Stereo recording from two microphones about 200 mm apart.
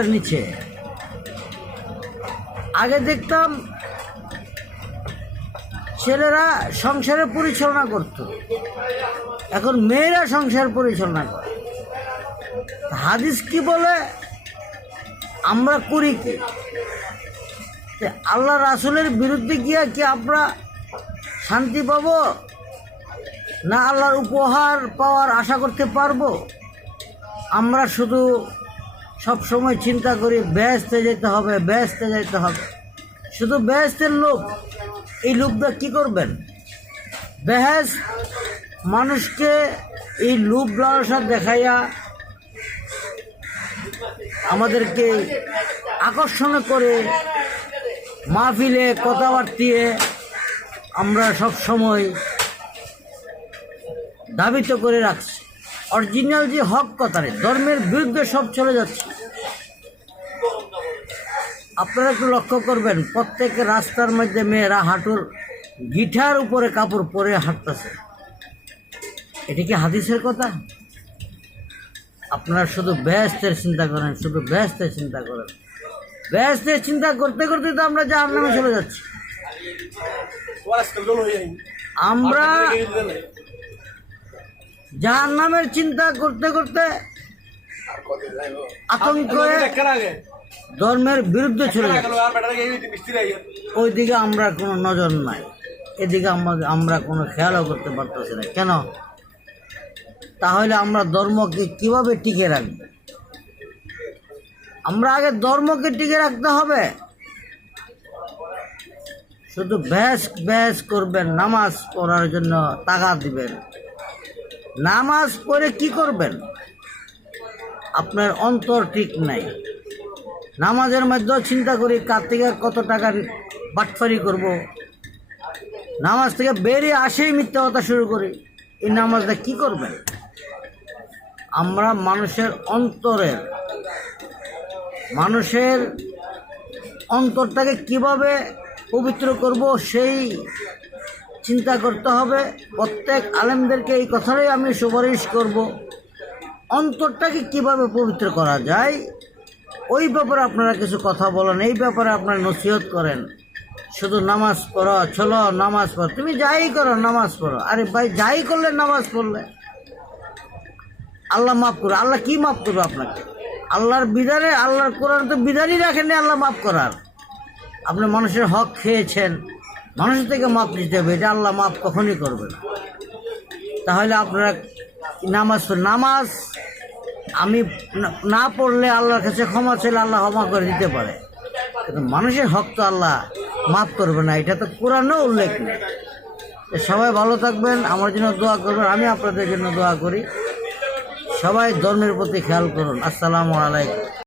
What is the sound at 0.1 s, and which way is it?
A man's voice, 10° right (ahead or behind).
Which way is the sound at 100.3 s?
10° right (ahead or behind).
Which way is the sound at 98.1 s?
10° right (ahead or behind).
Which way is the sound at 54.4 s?
10° right (ahead or behind).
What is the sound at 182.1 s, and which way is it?
Speech, 10° right (ahead or behind).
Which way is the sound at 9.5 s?
15° right (ahead or behind).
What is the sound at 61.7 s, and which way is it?
Speech, 10° right (ahead or behind).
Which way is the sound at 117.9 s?
10° right (ahead or behind).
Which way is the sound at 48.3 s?
10° right (ahead or behind).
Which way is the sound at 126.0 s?
15° right (ahead or behind).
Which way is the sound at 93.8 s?
10° right (ahead or behind).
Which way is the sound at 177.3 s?
10° right (ahead or behind).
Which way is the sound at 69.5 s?
10° right (ahead or behind).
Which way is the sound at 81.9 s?
5° right (ahead or behind).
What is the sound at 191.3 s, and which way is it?
Speech, 10° right (ahead or behind).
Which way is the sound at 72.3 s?
10° right (ahead or behind).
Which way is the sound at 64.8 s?
10° right (ahead or behind).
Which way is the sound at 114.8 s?
10° right (ahead or behind).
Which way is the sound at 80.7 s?
25° right (ahead or behind).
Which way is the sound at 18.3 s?
10° right (ahead or behind).